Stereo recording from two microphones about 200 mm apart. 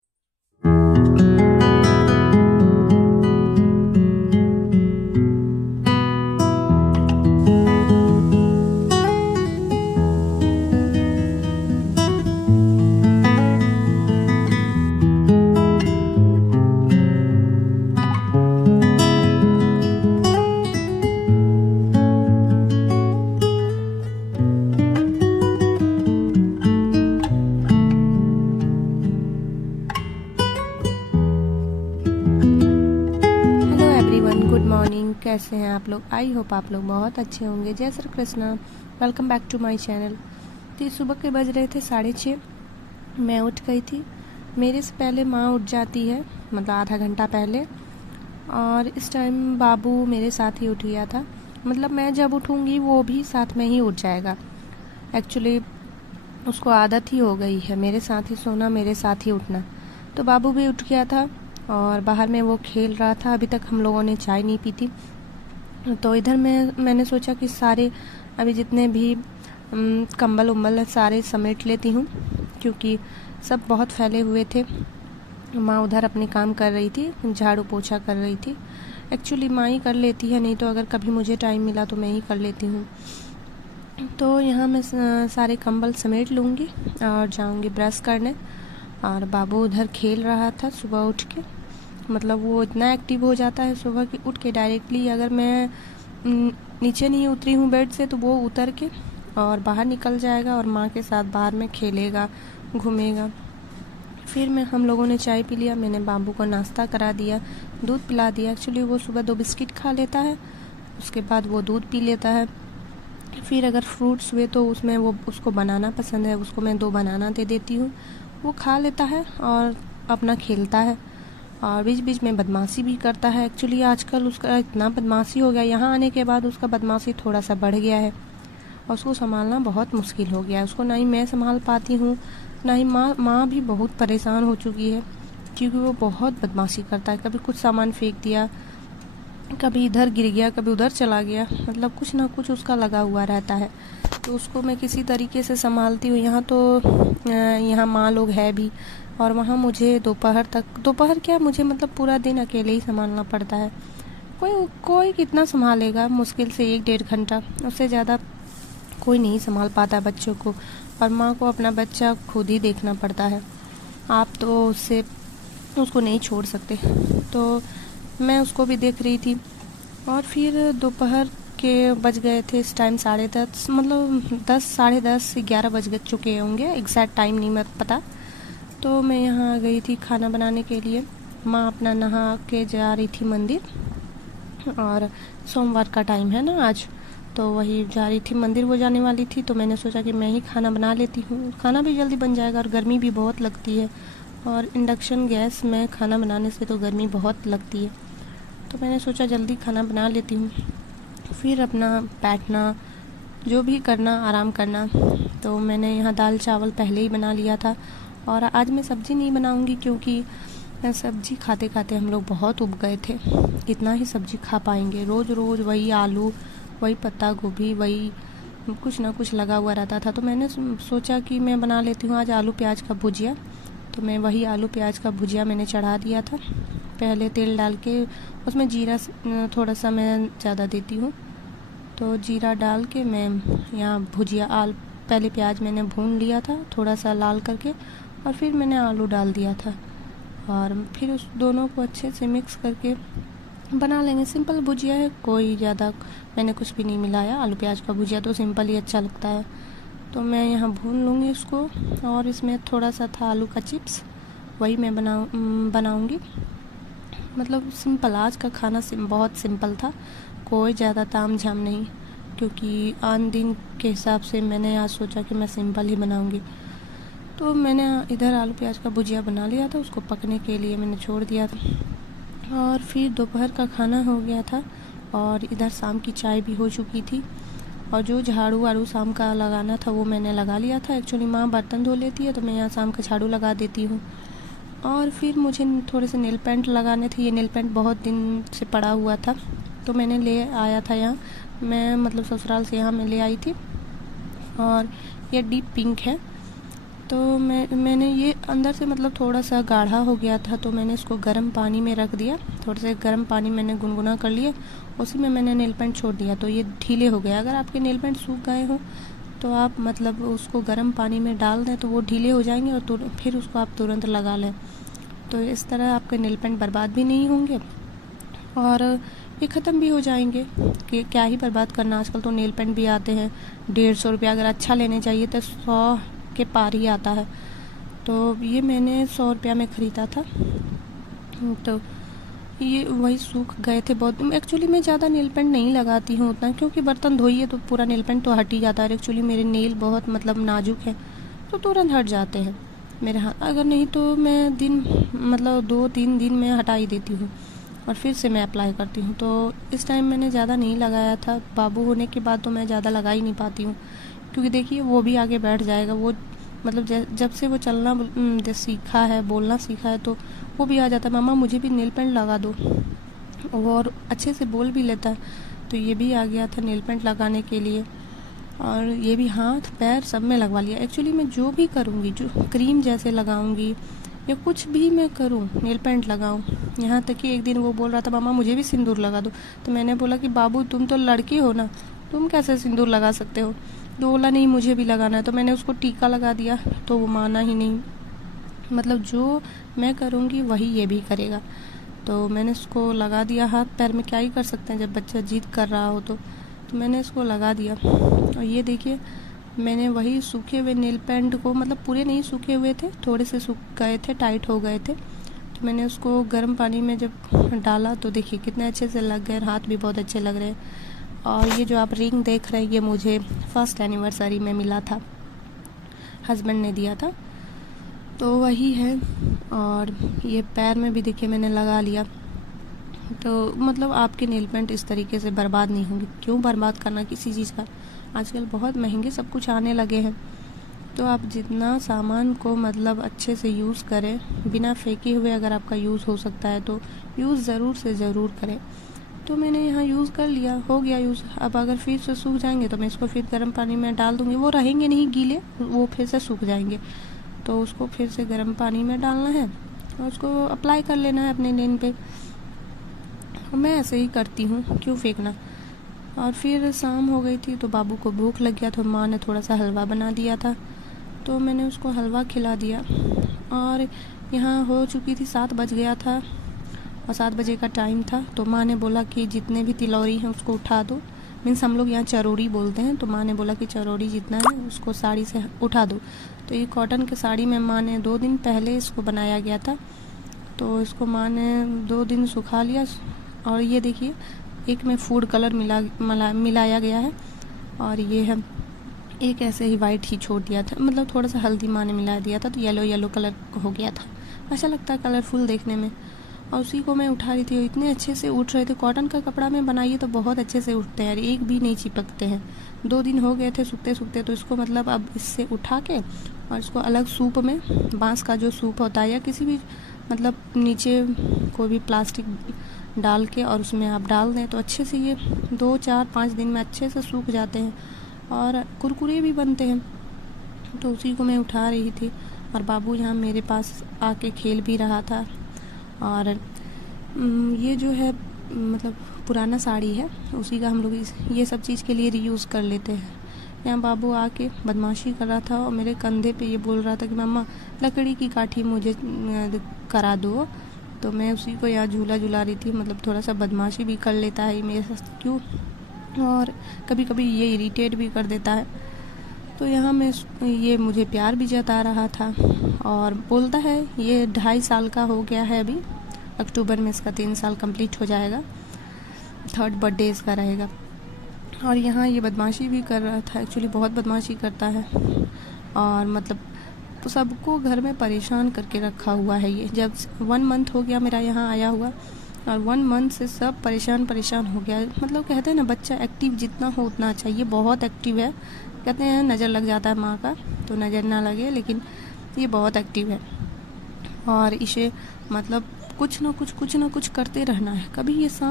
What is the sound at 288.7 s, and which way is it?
Speech, 45° left (ahead or behind).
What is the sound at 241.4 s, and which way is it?
Speech, 40° left (ahead or behind).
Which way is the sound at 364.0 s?
45° left (ahead or behind).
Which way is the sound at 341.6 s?
40° left (ahead or behind).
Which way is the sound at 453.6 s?
45° left (ahead or behind).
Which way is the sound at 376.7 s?
45° left (ahead or behind).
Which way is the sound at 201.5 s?
45° left (ahead or behind).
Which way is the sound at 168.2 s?
45° left (ahead or behind).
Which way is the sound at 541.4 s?
45° left (ahead or behind).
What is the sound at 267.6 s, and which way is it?
A woman's voice, 45° left (ahead or behind).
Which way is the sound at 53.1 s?
45° left (ahead or behind).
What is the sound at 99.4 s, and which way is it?
Speech, 45° left (ahead or behind).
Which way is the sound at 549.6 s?
40° left (ahead or behind).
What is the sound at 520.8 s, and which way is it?
Speech, 40° left (ahead or behind).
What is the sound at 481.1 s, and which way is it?
Speech, 40° left (ahead or behind).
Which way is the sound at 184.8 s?
45° left (ahead or behind).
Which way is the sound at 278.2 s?
45° left (ahead or behind).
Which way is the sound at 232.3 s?
45° left (ahead or behind).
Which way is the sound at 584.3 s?
45° left (ahead or behind).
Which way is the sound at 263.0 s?
45° left (ahead or behind).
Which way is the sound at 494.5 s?
40° left (ahead or behind).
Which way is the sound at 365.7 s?
45° left (ahead or behind).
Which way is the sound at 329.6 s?
45° left (ahead or behind).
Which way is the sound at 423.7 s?
40° left (ahead or behind).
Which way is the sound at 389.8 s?
45° left (ahead or behind).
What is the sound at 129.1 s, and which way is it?
Speech, 45° left (ahead or behind).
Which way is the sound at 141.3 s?
45° left (ahead or behind).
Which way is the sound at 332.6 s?
40° left (ahead or behind).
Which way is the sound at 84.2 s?
45° left (ahead or behind).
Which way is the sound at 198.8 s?
45° left (ahead or behind).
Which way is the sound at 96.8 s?
50° left (ahead or behind).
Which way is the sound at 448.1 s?
45° left (ahead or behind).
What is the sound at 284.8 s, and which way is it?
Speech, 40° left (ahead or behind).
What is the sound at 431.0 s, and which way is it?
Speech, 45° left (ahead or behind).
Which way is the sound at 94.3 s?
45° left (ahead or behind).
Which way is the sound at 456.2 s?
45° left (ahead or behind).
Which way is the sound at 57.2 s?
90° left.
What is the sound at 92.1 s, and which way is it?
Speech, 45° left (ahead or behind).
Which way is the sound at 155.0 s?
45° left (ahead or behind).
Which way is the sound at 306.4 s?
40° left (ahead or behind).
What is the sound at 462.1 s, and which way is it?
A woman's voice, 40° left (ahead or behind).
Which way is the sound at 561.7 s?
45° left (ahead or behind).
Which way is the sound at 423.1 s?
40° left (ahead or behind).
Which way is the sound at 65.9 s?
45° left (ahead or behind).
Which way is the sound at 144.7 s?
50° left (ahead or behind).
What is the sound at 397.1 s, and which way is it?
A woman's voice, 45° left (ahead or behind).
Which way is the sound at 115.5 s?
45° left (ahead or behind).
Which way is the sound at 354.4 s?
45° left (ahead or behind).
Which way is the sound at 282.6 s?
45° left (ahead or behind).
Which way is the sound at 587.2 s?
45° left (ahead or behind).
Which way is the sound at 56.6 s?
45° left (ahead or behind).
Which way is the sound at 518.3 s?
40° left (ahead or behind).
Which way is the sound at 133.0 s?
45° left (ahead or behind).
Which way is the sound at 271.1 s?
60° left (ahead or behind).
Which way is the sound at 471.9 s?
40° left (ahead or behind).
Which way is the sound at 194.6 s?
45° left (ahead or behind).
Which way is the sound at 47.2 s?
45° left (ahead or behind).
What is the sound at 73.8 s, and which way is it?
Speech, 45° left (ahead or behind).